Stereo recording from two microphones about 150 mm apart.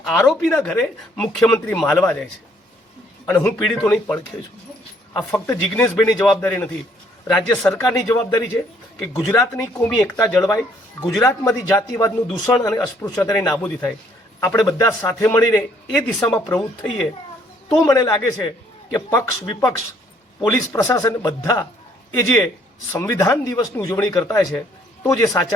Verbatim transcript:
આરોપીના ઘરે મુખ્યમંત્રી માલવા જાય છે અને હું પીડિતોની પડખે છું. આ ફક્ત જિગ્નેશભાઈની જવાબદારી નથી, રાજ્ય સરકારની જવાબદારી છે કે ગુજરાતની કોમી એકતા જળવાય, ગુજરાતમાંથી જાતિવાદનું દૂષણ અને અસ્પૃશ્યતાની નાબૂદી થાય. આપણે બધા સાથે મળીને એ દિશામાં પ્રવૃત્ત થઈએ તો મને લાગે છે કે પક્ષ વિપક્ષ પોલીસ પ્રશાસન બધા એ જે સંવિધાન દિવસની ઉજવણી કરતા છે તો જે સાચા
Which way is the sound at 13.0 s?
25° left (ahead or behind).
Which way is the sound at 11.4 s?
25° left (ahead or behind).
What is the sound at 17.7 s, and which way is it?
A man's voice, 25° left (ahead or behind).